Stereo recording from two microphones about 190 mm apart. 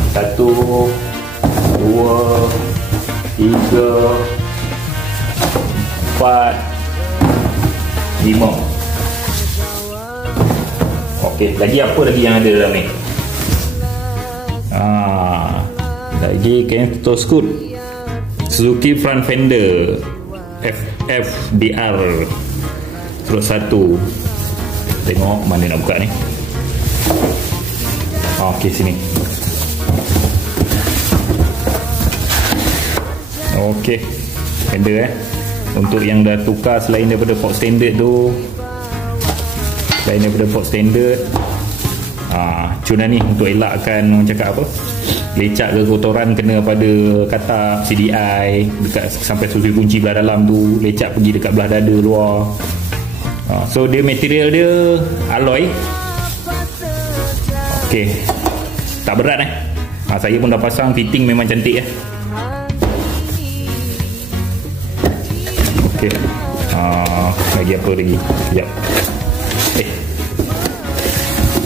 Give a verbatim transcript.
Satu, dua, tiga, empat, lima. Okey, lagi apa lagi yang ada dalam ni? Ah, lagi Kenzo Scoot, Suzuki front fender F F D R terus satu. Tengok mana nak buka ni. Okey, sini. Okey, fender eh. Untuk yang dah tukar selain daripada Ford standard tu, selain daripada Ford standard, ah, cuna ni untuk elakkan orang cakap apa, lecak ke kotoran kena pada katak C D I dekat sampai susu kunci belah dalam tu, lecak pergi dekat belah dada luar. Ah, so dia material dia alloy. Okey, tak berat eh. Ah, saya pun dah pasang, fitting memang cantik eh. Okey, ah, lagi apa lagi? Sekejap. Eh,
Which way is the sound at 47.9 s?
40° right (ahead or behind).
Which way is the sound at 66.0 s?
40° right (ahead or behind).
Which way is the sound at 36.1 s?
40° right (ahead or behind).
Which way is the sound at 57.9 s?
40° right (ahead or behind).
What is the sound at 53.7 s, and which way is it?
Speech, 40° right (ahead or behind).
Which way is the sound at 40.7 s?
40° right (ahead or behind).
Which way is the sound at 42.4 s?
45° right (ahead or behind).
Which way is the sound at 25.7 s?
40° right (ahead or behind).